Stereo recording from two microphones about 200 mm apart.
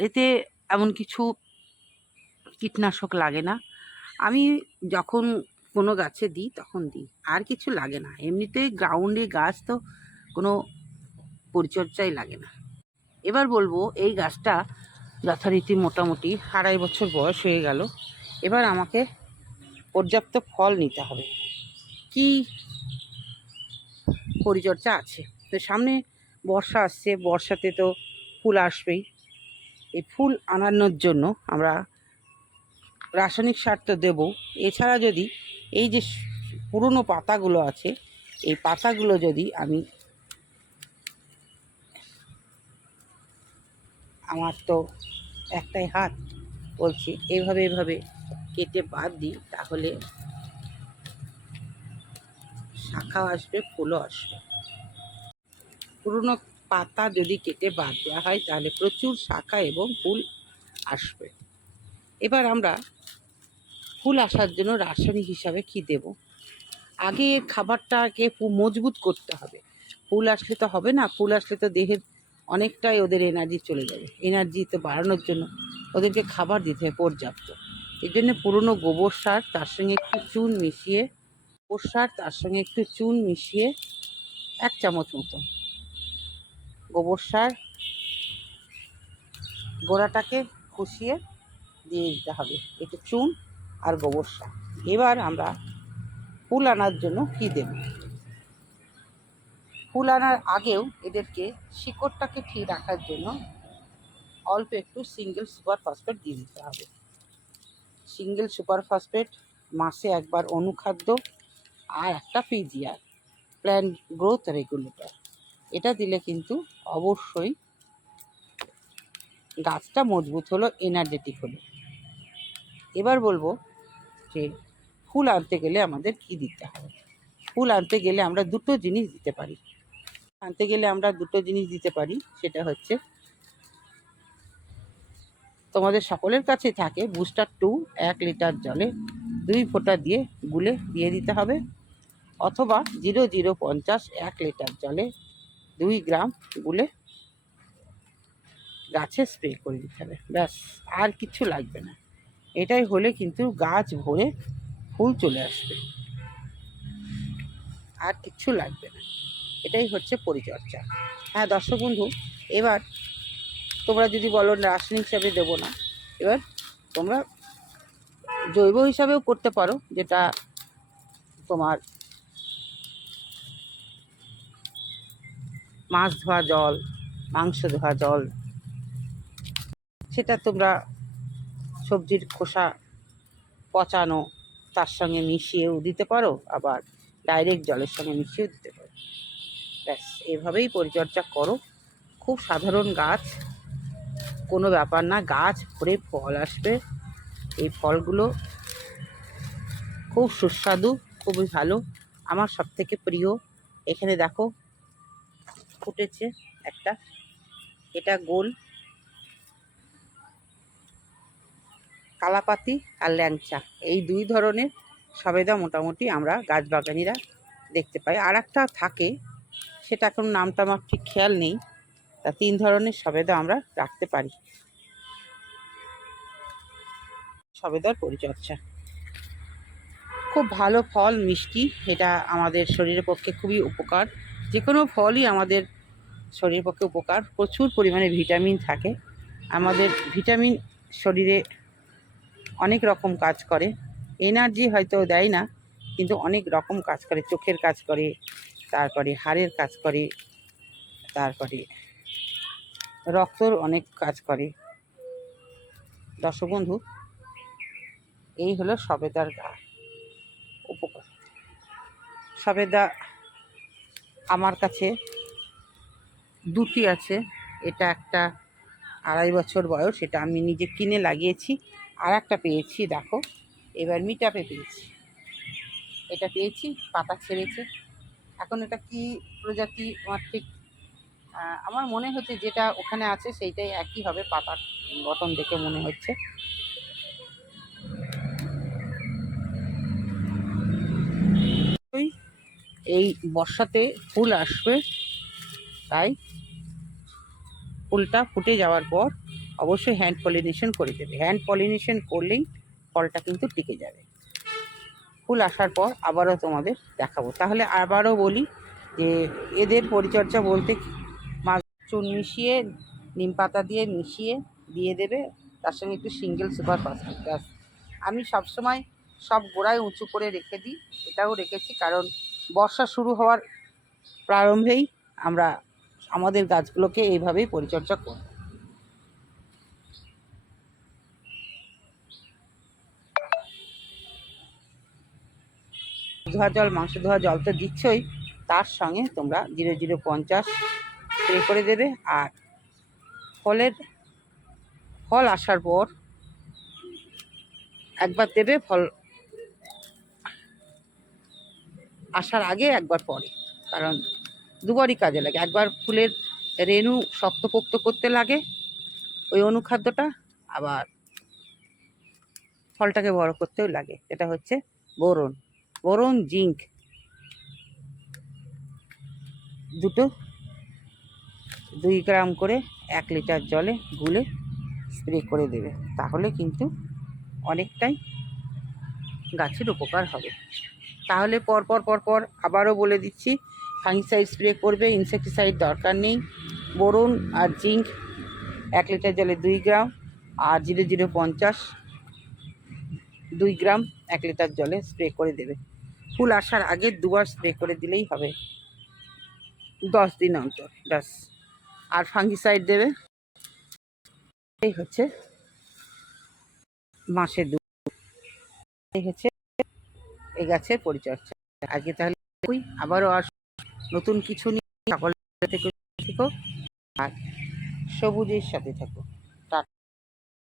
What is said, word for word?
এতে এমন কিছু কীটনাশক লাগে না। আমি যখন কোনো গাছে দিই তখন দিই, আর কিছু লাগে না। এমনিতেই গ্রাউন্ডে গাছ তো কোনো পরিচর্যাই লাগে না। এবার বলবো এই গাছটা যথারীতি মোটামুটি আড়াই বছর বয়স হয়ে গেল। এবার আমাকে পর্যাপ্ত ফল নিতে হবে, কি পরিচর্যা আছে। তো সামনে বর্ষা আসছে, বর্ষাতে তো ফুল আসবেই। এই ফুল আনানোর জন্য আমরা রাসায়নিক সার তো দেবো, এছাড়া যদি এই যে পুরনো পাতাগুলো আছে এই পাতাগুলো যদি আমি আমার তো একটাই হাত বলছি এইভাবে এইভাবে কেটে বাদ দিই, তাহলে শাখাও আসবে, ফুলও আসবে। পুরনো পাতা যদি কেটে বাদ দেওয়া হয় তাহলে প্রচুর শাখা এবং ফুল আসবে। এবার আমরা ফুল আসার জন্য রাসায়নিক হিসাবে কি দেব, আগে খাবারটাকে মজবুত করতে হবে। ফুল আসলে তো হবে না, ফুল আসলে তো দেহের অনেকটাই ওদের এনার্জি চলে যাবে। এনার্জি তো বাড়ানোর জন্য ওদেরকে খাবার দিতে হবে পর্যাপ্ত। এই জন্য পুরনো গোবর সার তার সঙ্গে একটু চুন মিশিয়ে গোবর সার তার সঙ্গে একটু চুন মিশিয়ে এক চামচ মতো গোবর সার গোড়াটাকে খুশিয়ে দিয়ে দিতে হবে, একটু চুন আর গোবর সার। এবার আমরা ফুল আনার জন্য কী দেব, ফুল আনার আগেও এদেরকে শিকড়টাকে ঠিক রাখার জন্য অল্প একটু সিঙ্গেল সুপার ফসফেট দিয়ে দিতে হবে। সিঙ্গেল সুপার ফসফেট মাসে একবার অনুখাদ্য আর একটা পিজিআর প্ল্যান্ট গ্রোথ রেগুলেটর, এটা দিলে কিন্তু অবশ্যই গাছটা মজবুত হলো, এনার্জেটিক হলো। এবার বলবো যে ফুল আনতে গেলে আমাদের কি দিতে হবে। ফুল আনতে গেলে আমরা দুটো জিনিস দিতে পারি আনতে গেলে আমরা দুটো জিনিস দিতে পারি সেটা হচ্ছে তোমাদের সকলের কাছে থাকে বুস্টার টু, এক লিটার জলে দুই ফোঁটা দিয়ে গুলে দিয়ে দিতে হবে, অথবা জিরো জিরো পঞ্চাশ এক লিটার জলে দুই গ্রাম গুলে গাছে স্প্রে করে দিতে হবে। ব্যাস, আর কিছু লাগবে না। এটাই হলে কিন্তু গাছ ভরে ফুল চলে আসবে, আর কিচ্ছু লাগবে না। এটাই হচ্ছে পরিচর্যা। হ্যাঁ দর্শক বন্ধু, এবার তোমরা যদি বলো রাসায়নিক হিসাবে দেবো না, এবার তোমরা জৈব হিসাবেও করতে পারো, যেটা তোমার মাছ ধোয়া জল, মাংস ধোয়া জল, সেটা তোমরা সবজির খোসা পচানো তার সঙ্গে মিশিয়েও দিতে পারো, আবার ডাইরেক্ট জলের সঙ্গে মিশিয়েও দিতে পারো। ব্যাস, এভাবেই পরিচর্যা করো। খুব সাধারণ গাছ, কোনো ব্যাপার না, গাছ ভরে ফল আসবে। এই ফলগুলো খুব সুস্বাদু, খুবই ভালো, আমার সবথেকে প্রিয়। এখানে দেখো ফুটেছে একটা, এটা গোল, কালাপাতি আর ল্যাংচা, এই দুই ধরনের সবেদা মোটামুটি আমরা গাছবাগানিরা দেখতে পাই। আর একটা থাকে, সেটা এখন নামটা আমার ঠিক খেয়াল নেই। তা তিন ধরনের সবেদা আমরা রাখতে পারি। সবেদার পরিচর্যা খুব ভালো, ফল মিষ্টি, এটা আমাদের শরীরের পক্ষে খুবই উপকার। যে কোনো ফলই আমাদের শরীরের পক্ষে উপকার। প্রচুর পরিমাণে ভিটামিন থাকে। আমাদের ভিটামিন শরীরে অনেক রকম কাজ করে। এনার্জি হয়তো দেয় না, কিন্তু অনেক রকম কাজ করে। চোখের কাজ করে, তারপরে হাড়ের কাজ করে, তারপরে রক্তর অনেক কাজ করে। দর্শক বন্ধু, এই হলো সবেদার উপকার। সবেদা আমার কাছে দুটি আছে। এটা একটা আড়াই বছর বয়স, এটা আমি নিজে কিনে লাগিয়েছি। আর একটা পেয়েছি, দেখো এবার মিটাপে পেয়েছি। এটা পেয়েছি, পাতা ছেড়েছে। এখন এটা কি প্রজাতি আমার ঠিক আমার মনে হচ্ছে যেটা ওখানে আছে সেইটাই একই হবে, পাতার গঠন দেখে মনে হচ্ছে। এই বর্ষাতে ফুল আসবে, তাই ফুলটা ফুটে যাওয়ার পর অবশ্যই হ্যান্ড পলিনেশন করে দেবে। হ্যান্ড পলিনেশন করলেই ফলটা কিন্তু টিকে যাবে। ফুল আসার পর আবারও তোমাদের দেখাবো। তাহলে আবারও বলি যে এদের পরিচর্যা বলতে মাছ চুন মিশিয়ে, নিম পাতা দিয়ে মিশিয়ে দিয়ে দেবে, তার সঙ্গে একটু সিঙ্গেল সুপার ফসফেট। ব্যাস। আমি সবসময় সব গোড়ায় উঁচু করে রেখে দিই, এটাও রেখেছি কারণ বর্ষা শুরু হওয়ার প্রারম্ভেই আমরা আমাদের গাছগুলোকে এইভাবেই পরিচর্যা করব। ধোয়া জল, মাংস ধোয়া জল তো দিচ্ছই, তার সঙ্গে তোমরা জিরো জিরো পঞ্চাশ স্প্রে করে দেবে। আর ফলের ফল আসার পর একবার দেবে, ফল আসার আগে একবার পরে, কারণ দুবারই কাজে লাগে। একবার ফুলের রেণু শক্তপোক্ত করতে লাগে ওই অনুখাদ্যটা, আবার ফলটাকে বড় করতেও লাগে। এটা হচ্ছে বোরন, বোরন জিঙ্ক দুটো দুই গ্রাম করে এক লিটার জলে গুলে স্প্রে করে দেবে। তাহলে কিন্তু অনেকটাই গাছের উপকার হবে। তাহলে পরপর পরপর আবারও বলে দিচ্ছি, ফাঙ্গিসাইড স্প্রে করবে, ইনসেকটিসাইড দরকার নেই। বোরন আর জিঙ্ক এক লিটার জলে দুই গ্রাম, আর জিরো জিরো পঞ্চাশ দুই গ্রাম এক লিটার জলে স্প্রে করে দেবে। ফুল আসার আগে দুবার স্প্রে করে দিলেই হবে, দশ দিন অন্তর। ব্যাস। আর ফাঙ্গিসাইড দেবে, এই হচ্ছে মাসে দু। এই হচ্ছে এই গাছের পরিচর্যা। আজকে তাহলে আবারও আর নতুন কিছু নিয়ে সকল থেকে থেকো আর সবুজের সাথে থাকো।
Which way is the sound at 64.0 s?
35° right (ahead or behind).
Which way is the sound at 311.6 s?
5° right (ahead or behind).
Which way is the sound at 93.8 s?
15° right (ahead or behind).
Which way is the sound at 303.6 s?
15° right (ahead or behind).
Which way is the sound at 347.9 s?
5° right (ahead or behind).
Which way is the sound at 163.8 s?
20° right (ahead or behind).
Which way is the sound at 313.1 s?
10° right (ahead or behind).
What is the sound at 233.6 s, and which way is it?
Speech, 35° right (ahead or behind).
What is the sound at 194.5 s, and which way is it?
Speech, 10° right (ahead or behind).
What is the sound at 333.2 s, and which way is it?
Telephone dialing, 50° left (ahead or behind).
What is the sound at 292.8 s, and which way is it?
Speech, 20° right (ahead or behind).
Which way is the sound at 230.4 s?
15° right (ahead or behind).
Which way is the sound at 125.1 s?
10° right (ahead or behind).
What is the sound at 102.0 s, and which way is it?
Speech, 25° right (ahead or behind).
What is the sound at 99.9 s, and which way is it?
Speech, 15° right (ahead or behind).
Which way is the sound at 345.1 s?
10° right (ahead or behind).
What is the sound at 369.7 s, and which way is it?
Speech, 15° right (ahead or behind).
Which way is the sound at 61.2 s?
30° right (ahead or behind).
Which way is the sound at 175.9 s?
10° right (ahead or behind).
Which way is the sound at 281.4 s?
10° right (ahead or behind).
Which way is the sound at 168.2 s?
20° right (ahead or behind).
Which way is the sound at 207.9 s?
10° right (ahead or behind).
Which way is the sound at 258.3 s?
10° right (ahead or behind).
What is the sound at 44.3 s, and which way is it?
Speech, 15° right (ahead or behind).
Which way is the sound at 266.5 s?
5° right (ahead or behind).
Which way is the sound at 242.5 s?
15° right (ahead or behind).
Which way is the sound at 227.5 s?
20° right (ahead or behind).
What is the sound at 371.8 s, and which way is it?
Speech, 10° right (ahead or behind).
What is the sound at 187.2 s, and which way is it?
Speech, 20° right (ahead or behind).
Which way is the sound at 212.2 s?
15° right (ahead or behind).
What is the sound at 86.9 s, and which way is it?
Speech, 15° right (ahead or behind).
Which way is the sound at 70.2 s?
15° right (ahead or behind).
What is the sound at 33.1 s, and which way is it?
Speech, 15° right (ahead or behind).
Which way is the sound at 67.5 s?
25° right (ahead or behind).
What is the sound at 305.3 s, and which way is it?
Speech, 15° right (ahead or behind).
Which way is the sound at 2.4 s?
5° right (ahead or behind).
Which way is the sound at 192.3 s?
15° right (ahead or behind).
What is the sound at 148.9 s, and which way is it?
Speech, 10° right (ahead or behind).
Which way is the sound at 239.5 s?
25° right (ahead or behind).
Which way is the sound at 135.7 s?
10° right (ahead or behind).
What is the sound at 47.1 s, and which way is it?
Speech, 15° right (ahead or behind).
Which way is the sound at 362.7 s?
5° right (ahead or behind).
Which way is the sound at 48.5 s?
20° right (ahead or behind).